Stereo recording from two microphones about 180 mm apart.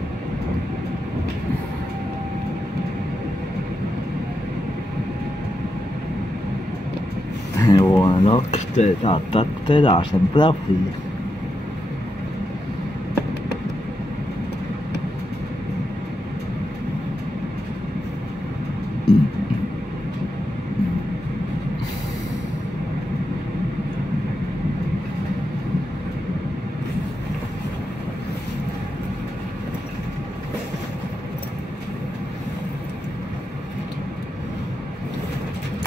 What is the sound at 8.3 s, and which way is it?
Speech, 40° left (ahead or behind).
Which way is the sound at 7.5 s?
20° left (ahead or behind).